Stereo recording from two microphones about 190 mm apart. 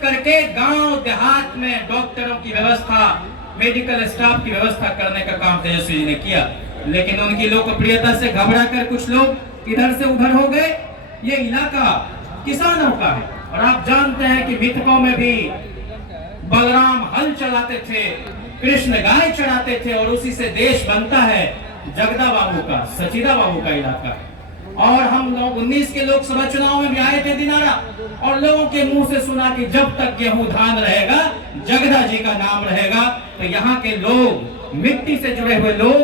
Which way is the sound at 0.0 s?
60° left (ahead or behind).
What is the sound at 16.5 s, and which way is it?
A man's voice, 60° left (ahead or behind).